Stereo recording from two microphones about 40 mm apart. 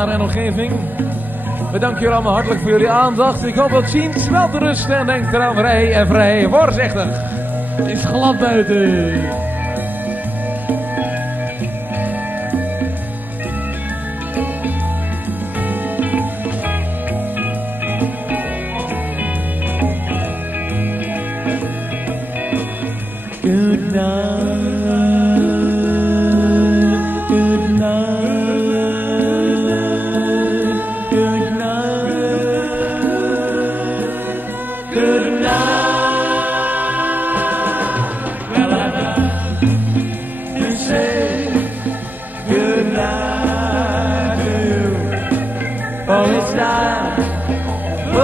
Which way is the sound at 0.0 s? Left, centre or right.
Right.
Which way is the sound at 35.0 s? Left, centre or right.
Right.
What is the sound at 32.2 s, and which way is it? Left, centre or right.
Music, right.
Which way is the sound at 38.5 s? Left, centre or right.
Right.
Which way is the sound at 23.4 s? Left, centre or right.
Right.